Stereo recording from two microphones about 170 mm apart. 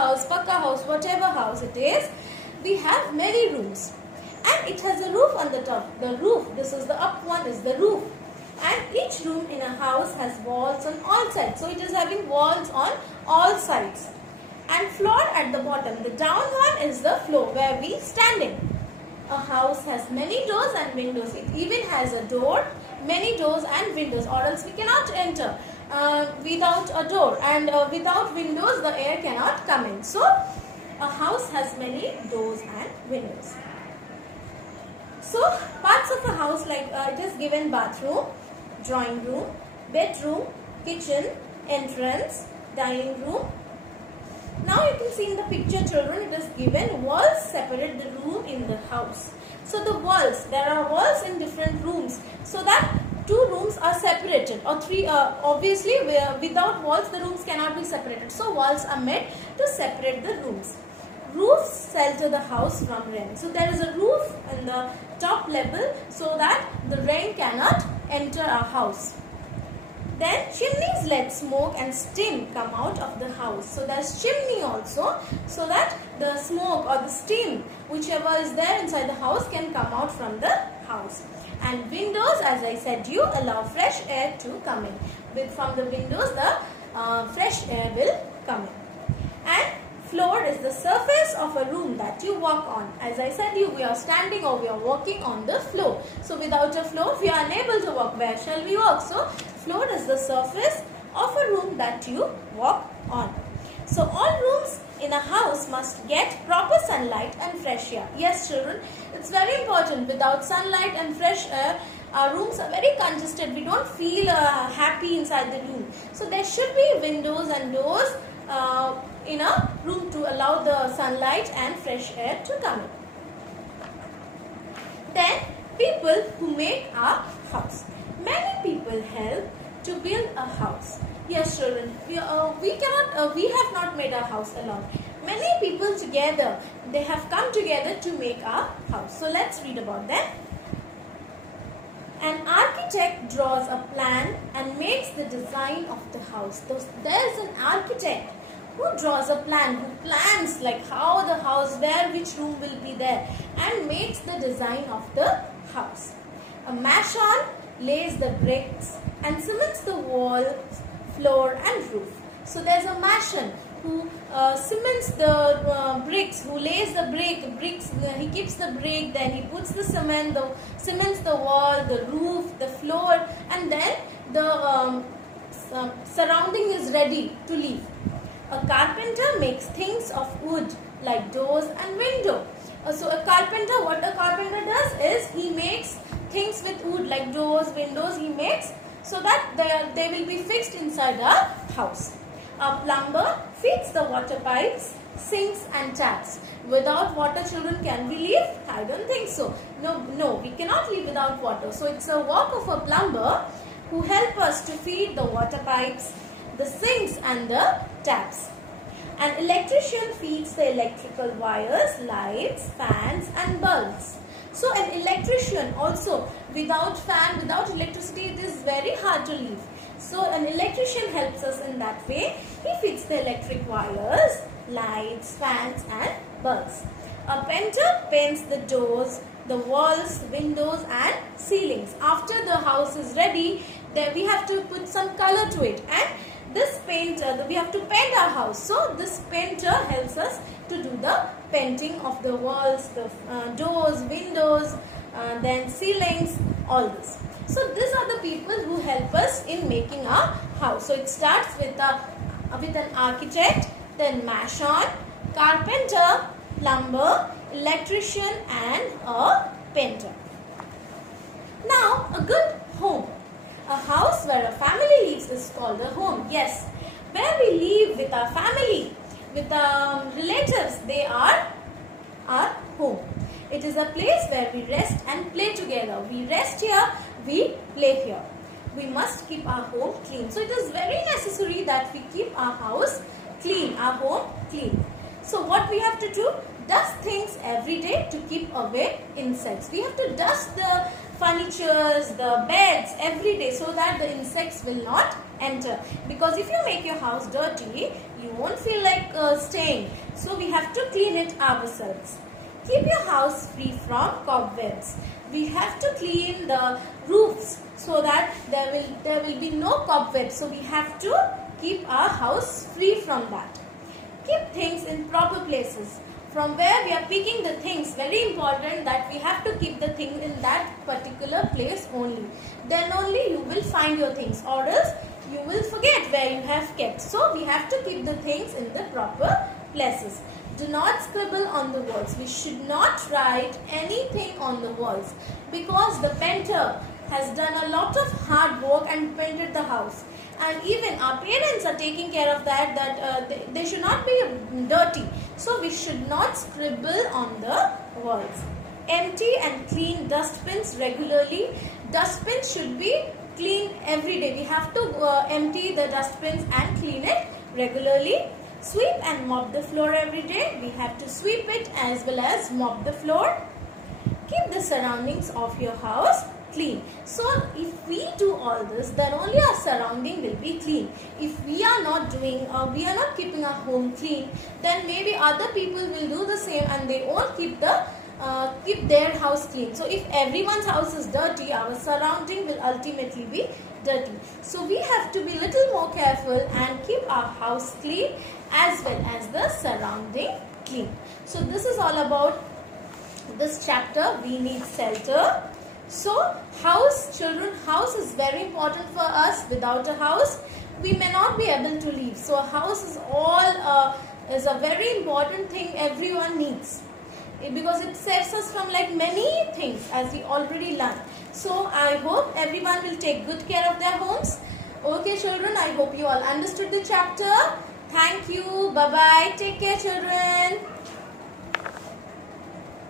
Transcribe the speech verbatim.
house, pakka house, whatever house it is, we have many rooms. And it has a roof on the top. The roof, this is the up one, is the roof. And each room in a house has walls on all sides. So it is having walls on all sides. And floor at the bottom. The down one is the floor where we stand in. A house has many doors and windows. It even has a door, many doors and windows, or else we cannot enter uh, without a door, and uh, without windows the air cannot come in. So a house has many doors and windows. So parts of a house, like uh, it is given bathroom, drawing room, bedroom, kitchen, entrance, dining room. Now you can see in the picture, children, it is given walls separate the room in the house. So the walls, there are walls in different rooms, so that two rooms are separated, or three, uh, obviously without walls the rooms cannot be separated. So walls are made to separate the rooms. Roofs shelter the house from rain. So there is a roof in the top level so that the rain cannot enter our house. Then chimneys let smoke and steam come out of the house. So there is chimney also, so that the smoke or the steam, whichever is there inside the house, can come out from the house. And windows, as I said, you allow fresh air to come in. With from the windows, the uh, fresh air will come in. And floor is the surface of a room that you walk on. As I said, you we are standing or we are walking on the floor. So without a floor, we are unable to walk. Where shall we walk? So floor is the surface of a room that you walk on. So all rooms in a house must get proper sunlight and fresh air. Yes, children, it's very important. Without sunlight and fresh air, our rooms are very congested. We don't feel uh, happy inside the room. So there should be windows and doors uh, in a room to allow the sunlight and fresh air to come in. Then people who make our house. Many people help to build a house. Yes, children, we, uh, we cannot, uh, we have not made our house alone. Many people together, they have come together to make our house. So let's read about them. An architect draws a plan and makes the design of the house. So there is an architect who draws a plan, who plans like how the house, where which room will be there, and makes the design of the house. A mason lays the bricks and cements the walls, floor and roof. So there's a mason who uh, cements the uh, bricks, who lays the brick, bricks, uh, he keeps the brick, then he puts the cement, the cements the wall, the roof, the floor, and then the um, uh, surrounding is ready to leave. A carpenter makes things of wood like doors and window. Uh, so a carpenter, what a carpenter does is he makes things with wood like doors, windows, he makes so that they, they will be fixed inside a house. A plumber fits the water pipes, sinks and taps. Without water, children, can we live? I don't think so. No, no, we cannot live without water. So it's a work of a plumber who help us to feed the water pipes, the sinks and the taps. An electrician feeds the electrical wires, lights, fans and bulbs. So an electrician also, without fan, without electricity, it is very hard to live. So an electrician helps us in that way. He fixes the electric wires, lights, fans and bulbs. A painter paints the doors, the walls, windows and ceilings. After the house is ready, then we have to put some color to it, and this painter, we have to paint our house. So this painter helps us to do the painting of the walls, the uh, doors, windows, uh, then ceilings, all this. So these are the people who help us in making our house. So it starts with a with an architect, then mason, carpenter, plumber, electrician and a painter. Now a good home. A house where a family lives is called a home. Yes, where we live with our family, with our relatives, they are our home. It is a place where we rest and play together. We rest here, we play here. We must keep our home clean. So it is very necessary that we keep our house clean, our home clean. So what we have to do? Dust things every day to keep away insects. We have to dust the furnitures, the beds every day so that the insects will not enter. Because if you make your house dirty, you won't feel like uh, staying. So we have to clean it ourselves. Keep your house free from cobwebs. We have to clean the roofs so that there will, there will be no cobwebs. So we have to keep our house free from that. Keep things in proper places. From where we are picking the things, very important that we have to keep the thing in that particular place only. Then only you will find your things, or else you will forget where you have kept. So we have to keep the things in the proper places. Do not scribble on the walls. We should not write anything on the walls, because the painter has done a lot of hard work and painted the house. And even our parents are taking care of that, that uh, they, they should not be dirty. So we should not scribble on the walls. Empty and clean dustbins regularly. Dustbins should be cleaned every day. We have to uh, empty the dustbins and clean it regularly. Sweep and mop the floor every day. We have to sweep it as well as mop the floor. Keep the surroundings of your house clean. So if we do all this, then only our surrounding will be clean. If we are not doing, uh, we are not keeping our home clean, then maybe other people will do the same and they won't keep the uh, keep their house clean. So if everyone's house is dirty, our surrounding will ultimately be dirty. So we have to be little more careful and keep our house clean as well as the surrounding clean. So this is all about this chapter. We need shelter. So house, children, house is very important for us. Without a house, we may not be able to live. So a house is all uh, is a very important thing everyone needs, because it saves us from like many things, as we already learned. So I hope everyone will take good care of their homes. Okay children, I hope you all understood the chapter. Thank you. Bye bye. Take care children.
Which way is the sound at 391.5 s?
20° right (ahead or behind).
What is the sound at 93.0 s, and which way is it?
A woman's voice, 15° right (ahead or behind).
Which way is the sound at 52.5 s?
15° right (ahead or behind).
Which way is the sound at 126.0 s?
10° right (ahead or behind).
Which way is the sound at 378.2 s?
20° right (ahead or behind).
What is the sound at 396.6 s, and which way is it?
A woman's voice, 20° right (ahead or behind).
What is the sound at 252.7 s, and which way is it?
A woman's voice, 15° right (ahead or behind).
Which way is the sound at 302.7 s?
15° right (ahead or behind).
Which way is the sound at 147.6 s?
15° right (ahead or behind).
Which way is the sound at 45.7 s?
15° right (ahead or behind).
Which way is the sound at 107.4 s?
15° right (ahead or behind).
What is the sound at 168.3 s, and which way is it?
A woman's voice, 15° right (ahead or behind).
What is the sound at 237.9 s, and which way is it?
A woman's voice, 15° right (ahead or behind).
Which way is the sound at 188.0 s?
15° right (ahead or behind).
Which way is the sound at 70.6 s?
15° right (ahead or behind).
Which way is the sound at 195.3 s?
15° right (ahead or behind).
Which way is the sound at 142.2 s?
15° right (ahead or behind).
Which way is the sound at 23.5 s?
20° right (ahead or behind).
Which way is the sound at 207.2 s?
20° right (ahead or behind).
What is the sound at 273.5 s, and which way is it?
A woman's voice, 15° right (ahead or behind).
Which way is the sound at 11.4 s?
20° right (ahead or behind).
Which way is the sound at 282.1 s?
15° right (ahead or behind).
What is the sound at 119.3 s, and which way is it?
A woman's voice, 15° right (ahead or behind).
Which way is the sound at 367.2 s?
15° right (ahead or behind).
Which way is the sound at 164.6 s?
15° right (ahead or behind).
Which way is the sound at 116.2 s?
15° right (ahead or behind).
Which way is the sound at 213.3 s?
15° right (ahead or behind).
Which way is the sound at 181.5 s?
15° right (ahead or behind).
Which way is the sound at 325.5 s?
20° right (ahead or behind).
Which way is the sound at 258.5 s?
20° right (ahead or behind).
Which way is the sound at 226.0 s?
15° right (ahead or behind).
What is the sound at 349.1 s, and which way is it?
A woman's voice, 15° right (ahead or behind).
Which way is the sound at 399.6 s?
15° right (ahead or behind).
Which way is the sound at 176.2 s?
20° right (ahead or behind).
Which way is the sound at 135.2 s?
15° right (ahead or behind).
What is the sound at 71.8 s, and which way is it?
A woman's voice, 15° right (ahead or behind).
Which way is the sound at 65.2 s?
15° right (ahead or behind).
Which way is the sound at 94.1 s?
20° right (ahead or behind).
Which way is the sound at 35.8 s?
15° right (ahead or behind).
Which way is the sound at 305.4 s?
15° right (ahead or behind).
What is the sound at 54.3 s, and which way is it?
A woman's voice, 20° right (ahead or behind).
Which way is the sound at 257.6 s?
15° right (ahead or behind).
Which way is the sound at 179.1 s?
15° right (ahead or behind).